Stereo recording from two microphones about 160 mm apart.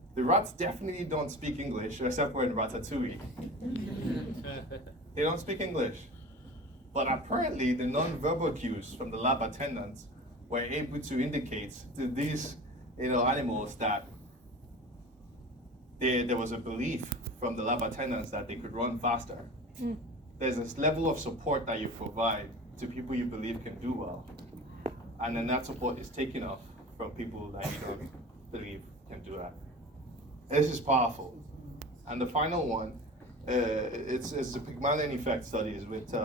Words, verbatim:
The rats definitely don't speak English except for in Ratatouille. They don't speak English. But apparently the non-verbal cues from the lab attendants were able to indicate to these you know, animals that they, there was a belief from the lab attendants that they could run faster. Mm. There's this level of support that you provide to people you believe can do well. And then that support is taken off from people that you don't believe can do that. This is powerful. And the final one, uh, it's, it's the Pygmalion effect studies with uh,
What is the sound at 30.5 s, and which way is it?
Speech, 50° right (ahead or behind).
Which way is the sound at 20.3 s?
50° right (ahead or behind).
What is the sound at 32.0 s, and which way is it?
Speech, 45° right (ahead or behind).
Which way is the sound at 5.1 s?
50° right (ahead or behind).